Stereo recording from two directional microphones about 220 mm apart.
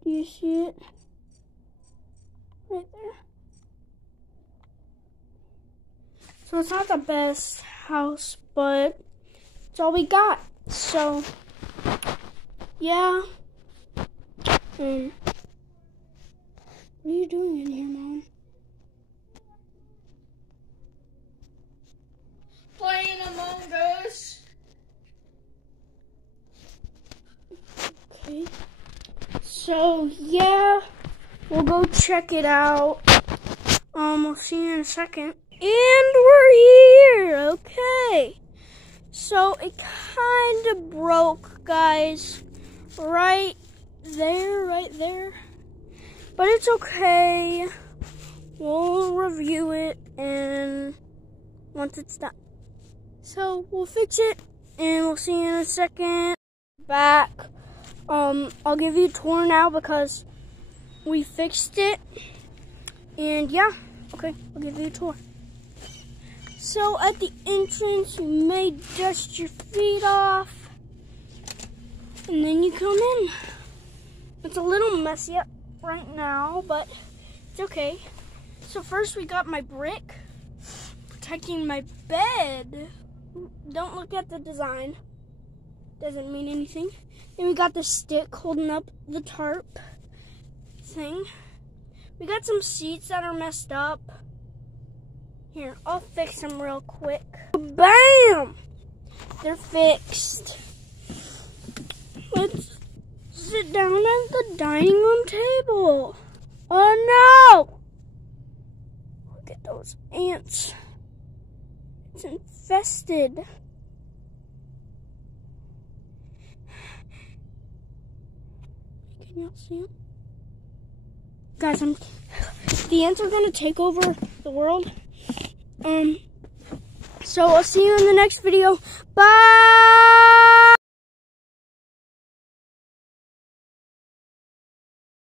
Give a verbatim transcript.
Do you see it? Right there. So it's not the best house, but it's all we got. So, yeah. Um, what are you doing in here, Mom? Playing Among Us. Okay. So, yeah. We'll go check it out. Um, we'll see you in a second. And we're here. Okay. So, it kind of broke, guys. Right there, right there. But it's okay. We'll review it and once it's done. So, we'll fix it and we'll see you in a second. Back. Um, I'll give you a tour now because we fixed it. And yeah, okay, I'll give you a tour. So at the entrance, you may dust your feet off. And then you come in. It's a little messy up right now, but it's okay. So first we got my brick protecting my bed. Don't look at the design. Doesn't mean anything. Then we got the stick holding up the tarp thing. We got some seats that are messed up. Here, I'll fix them real quick. Bam! They're fixed. Let's sit down at the dining room table. Oh no! Look at those ants. It's infested. Can y'all see them? Guys, I'm, the ants are gonna take over the world. Um, so I'll see you in the next video. Bye!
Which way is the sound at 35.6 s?
Centre (ahead or behind).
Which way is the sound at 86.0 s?
20° right (ahead or behind).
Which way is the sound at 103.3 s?
20° right (ahead or behind).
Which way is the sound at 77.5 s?
5° right (ahead or behind).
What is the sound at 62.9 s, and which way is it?
Speech, 15° right (ahead or behind).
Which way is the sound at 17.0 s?
30° right (ahead or behind).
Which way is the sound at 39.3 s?
10° right (ahead or behind).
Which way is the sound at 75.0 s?
10° right (ahead or behind).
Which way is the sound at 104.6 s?
5° right (ahead or behind).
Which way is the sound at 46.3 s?
5° right (ahead or behind).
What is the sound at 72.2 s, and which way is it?
A woman's voice, 25° right (ahead or behind).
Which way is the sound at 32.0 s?
10° right (ahead or behind).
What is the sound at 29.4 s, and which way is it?
Child singing, 40° right (ahead or behind).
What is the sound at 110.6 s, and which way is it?
A woman's voice, 10° right (ahead or behind).